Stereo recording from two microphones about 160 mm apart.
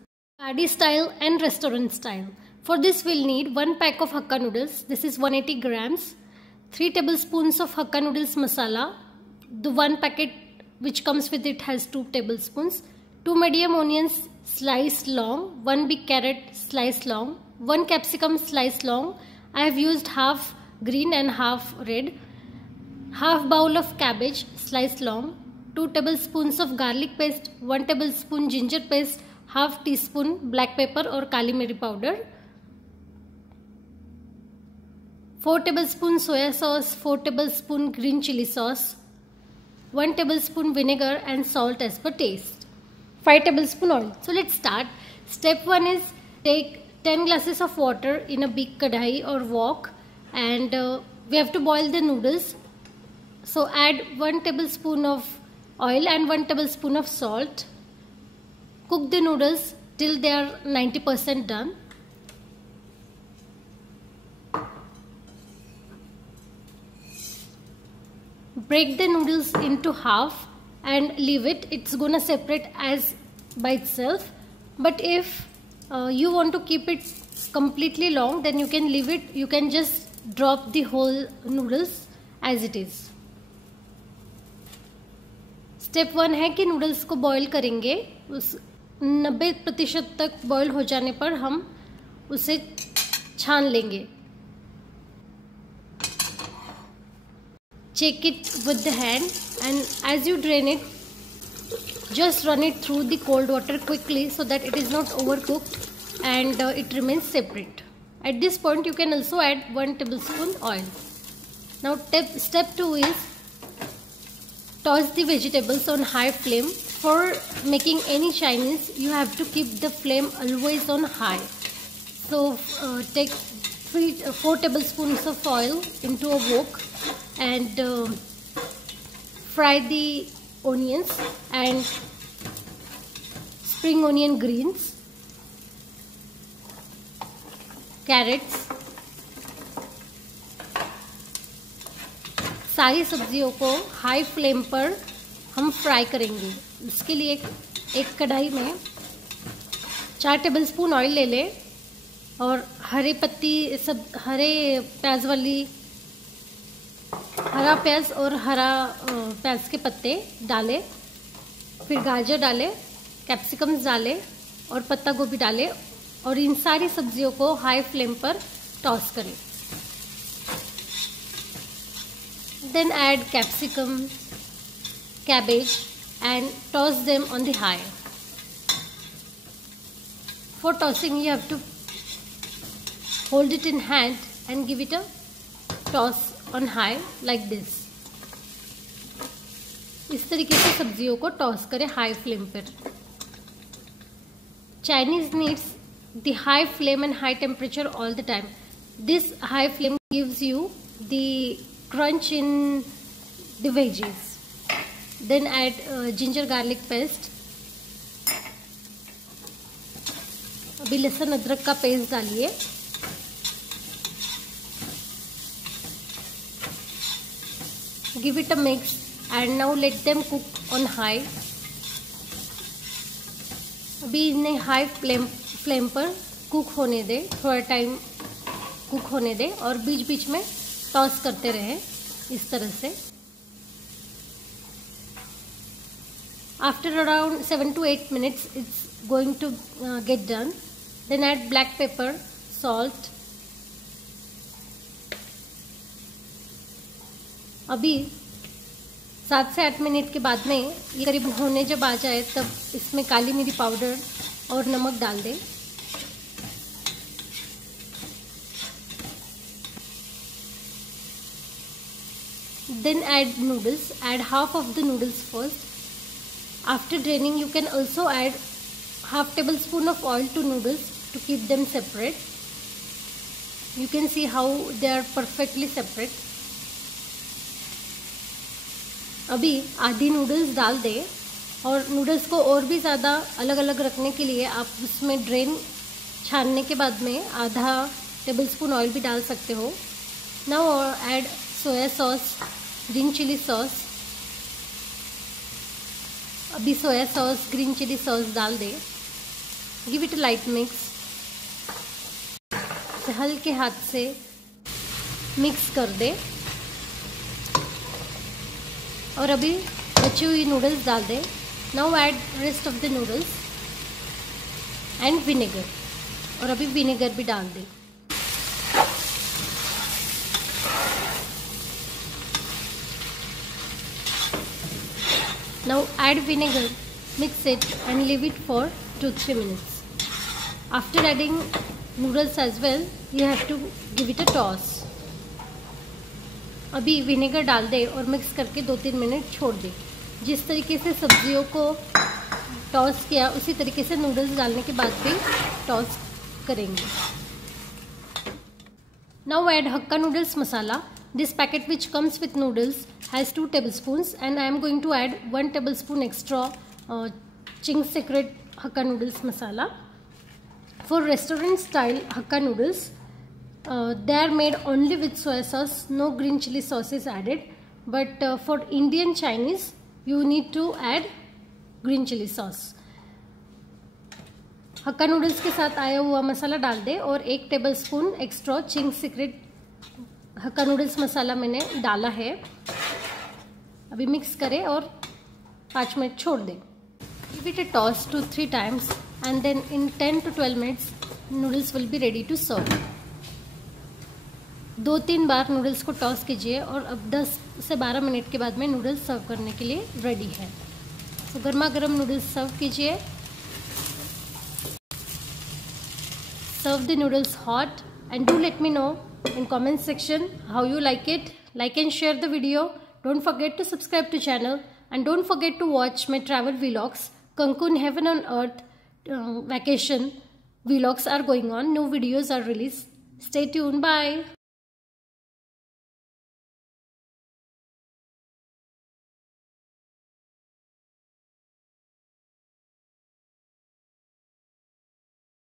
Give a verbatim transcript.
Party style and restaurant style. For this we'll need one pack of Hakka noodles. This is one hundred eighty grams. three tablespoons of Hakka noodles masala. The one packet which comes with it has two tablespoons. two medium onions sliced long. one big carrot sliced long. one capsicum sliced long. I have used half green and half red. Half bowl of cabbage sliced long. two tablespoons of garlic paste. one tablespoon ginger paste. Half teaspoon black pepper or kali miri powder. four tablespoons soya sauce. four tablespoons green chili sauce. one tablespoon vinegar and salt as per taste. five tablespoon oil. So let's start. Step one is take ten glasses of water in a big kadai or wok, and uh, we have to boil the noodles. So add one tablespoon of oil and one tablespoon of salt. Cook the noodles till they are ninety percent done. Break the noodles into half and leave it. It's gonna separate as by itself. But if uh, you want to keep it completely long, then you can leave it. You can just drop the whole noodles as it is. Step one है कि noodles को boil करेंगे. उस नब्बे प्रतिशत तक boil हो जाने पर हम उसे छान लेंगे. Check it with the hand, and as you drain it, just run it through the cold water quickly so that it is not overcooked and uh, it remains separate. At this point you can also add one tablespoon oil. Now step two is toss the vegetables on high flame. For making any Chinese, you have to keep the flame always on high. So uh, take three, uh, four tablespoons of oil into a wok and uh, fry the onions and spring onion greens, carrots. सारी सब्जियों को high flame पर हम fry करेंगे. उसके लिए एक, एक कढ़ाई में चार टेबलस्पून ऑयल ले लें और हरे पत्ती सब हरे प्याज वाली हरा प्याज और हरा प्याज के पत्ते डालें. फिर गाजर डालें, कैप्सिकम्स डालें और पत्ता गोभी डालें और इन सारी सब्जियों को हाई फ्लेम पर टॉस करें. Then add capsicum, cabbage and toss them on the high. For tossing you have to hold it in hand and give it a toss on high like this. इस तरीके से सब्जियों को toss करें high flame पर. Chinese needs the high flame and high temperature all the time. This high flame gives you the crunch in the veggies. Then add uh, ginger garlic paste. अभी लहसुन अदरक का पेस्ट डालिए. Give it a mix and now let them cook on high. अभी इन्हें high flame flame पर cook होने दे. थोड़ा टाइम कुक होने दे और बीच बीच में टॉस करते रहे इस तरह से. After around seven to eight minutes, it's going to uh, get done. Then add black pepper, salt. अभी सात से आठ मिनट के बाद में ये करीब होने जब आ जाए तब इसमें काली मिरी पाउडर और नमक डाल दें। Then add noodles. Add half of the noodles first. After draining, you can also add half tablespoon of oil to noodles to keep them separate. You can see how they are perfectly separate. अभी आधी noodles डाल दें और noodles को और भी ज़्यादा अलग अलग रखने के लिए आप उसमें ड्रेन छानने के बाद में आधा टेबलस्पून ऑयल भी डाल सकते हो। Now add soya sauce, green chilli sauce. अभी soya sauce, green chilli sauce डाल दें। Give it a light mix. हल्के हाथ से मिक्स कर दे और अभी बची हुई नूडल्स डाल दें। Now add rest of the noodles and vinegar, और अभी विनेगर भी डाल दें। Now add vinegar, mix it and leave it for to three minutes. After adding noodles as well, you have to give it a toss. अभी vinegar डाल दे और mix करके दो तीन मिनट छोड़ दे। जिस तरीके से सब्जियों को टॉस किया उसी तरीके से नूडल्स डालने के बाद भी टॉस करेंगे। Now add Hakka noodles masala. This packet which comes with noodles has two tablespoons and I am going to add one tablespoon extra uh, Ching's Secret Hakka noodles masala. For restaurant style Hakka noodles, uh, they are made only with soy sauce, no green chili sauce is added. But uh, for Indian Chinese, you need to add green chili sauce. Hakka noodles के साथ आया हुआ मसाला डाल दे और एक tablespoon extra Ching's Secret Hakka noodles मसाला मैंने डाला है। अभी मिक्स करें और पाँच मिनट छोड़ दें। Give it a toss two three times and then in ten to twelve minutes noodles will be ready to serve. दो तीन बार नूडल्स को टॉस कीजिए और अब दस से बारह मिनट के बाद में नूडल्स सर्व करने के लिए रेडी है। तो गर्मा गर्म नूडल्स सर्व कीजिए। Serve the noodles hot and do let me know in comment section how you like it. Like and share the video. Don't forget to subscribe to channel and don't forget to watch my travel vlogs. Cancun Heaven on Earth uh, vacation vlogs are going on. New videos are released. Stay tuned. Bye.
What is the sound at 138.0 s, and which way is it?
A woman's voice, 5° right (ahead or behind).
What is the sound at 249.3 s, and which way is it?
A woman's voice, 5° right (ahead or behind).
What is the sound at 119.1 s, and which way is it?
Frying, 5° right (ahead or behind).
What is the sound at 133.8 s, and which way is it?
Speech, 5° right (ahead or behind).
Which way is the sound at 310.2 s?
5° right (ahead or behind).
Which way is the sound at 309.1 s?
5° right (ahead or behind).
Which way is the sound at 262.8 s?
5° right (ahead or behind).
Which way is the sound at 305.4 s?
Centre (ahead or behind).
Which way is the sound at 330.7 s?
5° right (ahead or behind).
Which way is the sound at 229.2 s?
10° right (ahead or behind).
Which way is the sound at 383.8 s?
5° right (ahead or behind).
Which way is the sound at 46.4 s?
5° left (ahead or behind).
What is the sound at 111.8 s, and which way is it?
Speech, centre (ahead or behind).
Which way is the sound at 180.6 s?
10° right (ahead or behind).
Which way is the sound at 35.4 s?
Centre (ahead or behind).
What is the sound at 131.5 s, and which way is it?
Speech, 5° right (ahead or behind).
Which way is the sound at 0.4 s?
5° left (ahead or behind).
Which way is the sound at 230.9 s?
5° right (ahead or behind).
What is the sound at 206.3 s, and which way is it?
Stir, 5° right (ahead or behind).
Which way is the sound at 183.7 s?
5° right (ahead or behind).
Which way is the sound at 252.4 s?
5° right (ahead or behind).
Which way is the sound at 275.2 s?
5° right (ahead or behind).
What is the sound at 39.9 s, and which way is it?
A woman's voice, centre (ahead or behind).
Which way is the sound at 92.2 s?
Centre (ahead or behind).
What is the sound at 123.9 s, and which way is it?
Frying, 15° right (ahead or behind).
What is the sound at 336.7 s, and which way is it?
A woman's voice, 5° right (ahead or behind).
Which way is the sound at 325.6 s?
Centre (ahead or behind).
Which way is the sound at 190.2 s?
5° right (ahead or behind).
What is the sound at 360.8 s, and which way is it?
A woman's voice, centre (ahead or behind).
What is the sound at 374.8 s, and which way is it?
A woman's voice, 5° right (ahead or behind).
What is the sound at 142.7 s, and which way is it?
A woman's voice, 5° right (ahead or behind).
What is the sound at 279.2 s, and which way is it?
Sizzle, 5° right (ahead or behind).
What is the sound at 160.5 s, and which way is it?
A woman's voice, 5° right (ahead or behind).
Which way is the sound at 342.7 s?
5° right (ahead or behind).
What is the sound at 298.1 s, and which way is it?
Speech, 5° right (ahead or behind).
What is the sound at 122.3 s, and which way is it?
Speech, 5° right (ahead or behind).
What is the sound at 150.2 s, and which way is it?
A woman's voice, 5° right (ahead or behind).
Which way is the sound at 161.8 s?
10° right (ahead or behind).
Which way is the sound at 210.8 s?
5° right (ahead or behind).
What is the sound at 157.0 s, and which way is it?
Speech, 5° right (ahead or behind).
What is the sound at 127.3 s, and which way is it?
Speech, 5° right (ahead or behind).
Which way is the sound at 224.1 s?
5° right (ahead or behind).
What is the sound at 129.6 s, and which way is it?
Frying, 5° right (ahead or behind).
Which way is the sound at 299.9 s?
5° right (ahead or behind).